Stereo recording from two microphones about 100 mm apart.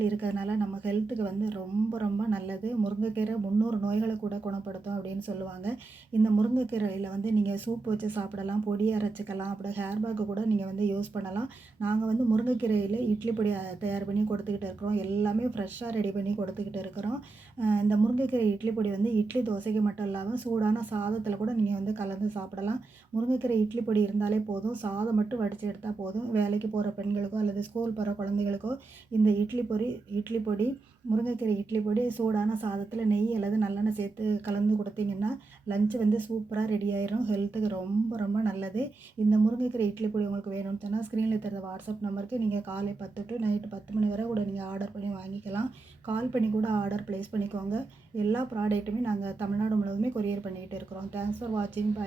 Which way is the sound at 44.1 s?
20° right (ahead or behind).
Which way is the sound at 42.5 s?
20° right (ahead or behind).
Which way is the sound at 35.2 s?
20° right (ahead or behind).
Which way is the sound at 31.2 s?
20° right (ahead or behind).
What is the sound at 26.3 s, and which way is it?
Speech, 20° right (ahead or behind).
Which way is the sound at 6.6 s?
20° right (ahead or behind).